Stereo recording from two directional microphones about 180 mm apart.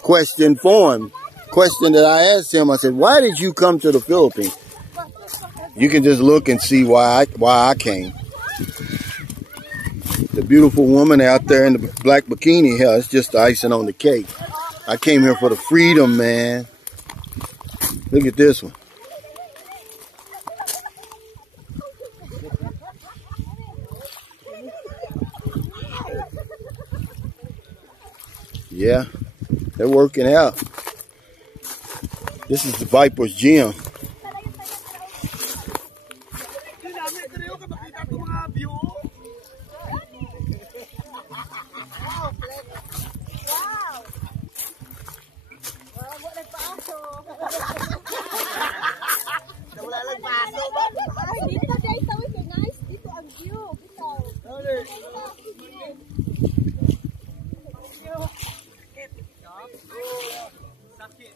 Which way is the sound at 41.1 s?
20° left (ahead or behind).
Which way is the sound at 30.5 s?
5° right (ahead or behind).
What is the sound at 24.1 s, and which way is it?
Splash, 15° left (ahead or behind).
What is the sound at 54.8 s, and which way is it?
Children playing, 30° left (ahead or behind).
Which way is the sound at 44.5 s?
10° right (ahead or behind).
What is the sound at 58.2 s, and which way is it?
Splash, 35° left (ahead or behind).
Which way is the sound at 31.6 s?
10° left (ahead or behind).